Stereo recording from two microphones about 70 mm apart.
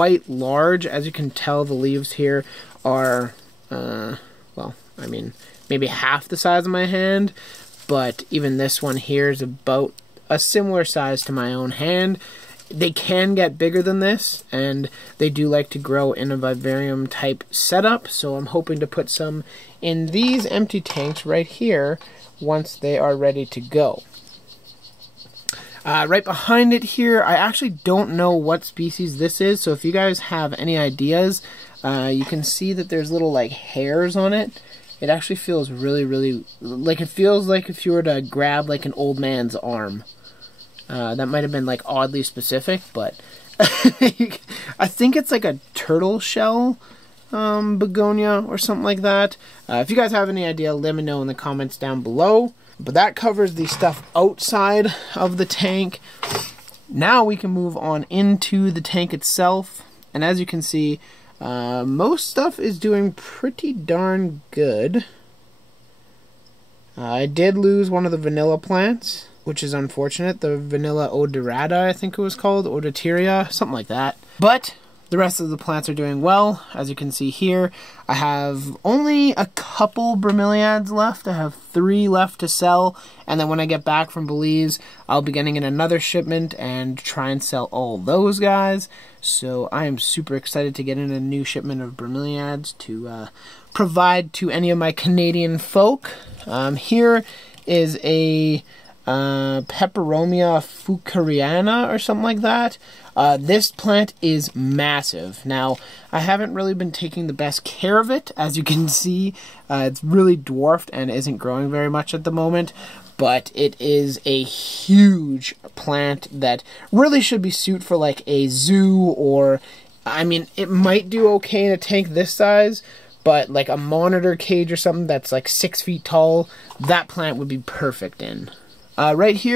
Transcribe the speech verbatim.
quite large. As you can tell, the leaves here are, uh, well, I mean, maybe half the size of my hand, but even this one here is about a similar size to my own hand. They can get bigger than this, and they do like to grow in a vivarium type setup, so I'm hoping to put some in these empty tanks right here once they are ready to go. Uh, right behind it here, I actually don't know what species this is, so if you guys have any ideas, uh, you can see that there's little like hairs on it. It actually feels really, really, like it feels like if you were to grab like an old man's arm. Uh, that might have been like oddly specific, but I think it's like a turtle shell um, begonia or something like that. Uh, if you guys have any idea, let me know in the comments down below. But that covers the stuff outside of the tank. Now we can move on into the tank itself. And as you can see, uh, most stuff is doing pretty darn good. Uh, I did lose one of the vanilla plants, which is unfortunate. The vanilla odorata, I think it was called, odoteria, something like that. But the rest of the plants are doing well. As you can see here, I have only a couple bromeliads left. I have three left to sell, and then when I get back from Belize, I'll be getting in another shipment and try and sell all those guys. So I am super excited to get in a new shipment of bromeliads to uh, provide to any of my Canadian folk. Um, here is a uh, Peperomia fucariana or something like that. Uh, this plant is massive. Now, I haven't really been taking the best care of it. As you can see, uh, it's really dwarfed and isn't growing very much at the moment. But it is a huge plant that really should be suited for like a zoo, or, I mean, it might do okay in a tank this size, but like a monitor cage or something that's like six feet tall, that plant would be perfect in. Uh, right here,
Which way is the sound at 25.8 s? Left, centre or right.
Left.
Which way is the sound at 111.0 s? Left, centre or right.
Centre.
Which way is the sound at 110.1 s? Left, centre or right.
Left.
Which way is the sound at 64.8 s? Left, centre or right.
Centre.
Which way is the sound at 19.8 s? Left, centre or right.
Centre.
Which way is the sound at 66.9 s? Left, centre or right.
Centre.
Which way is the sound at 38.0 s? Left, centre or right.
Centre.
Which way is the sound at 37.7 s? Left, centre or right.
Left.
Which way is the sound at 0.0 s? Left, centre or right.
Centre.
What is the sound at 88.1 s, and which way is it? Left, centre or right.
Speech, left.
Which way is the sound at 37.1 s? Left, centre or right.
Centre.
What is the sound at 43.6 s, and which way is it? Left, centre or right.
Speech, centre.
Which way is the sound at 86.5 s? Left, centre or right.
Left.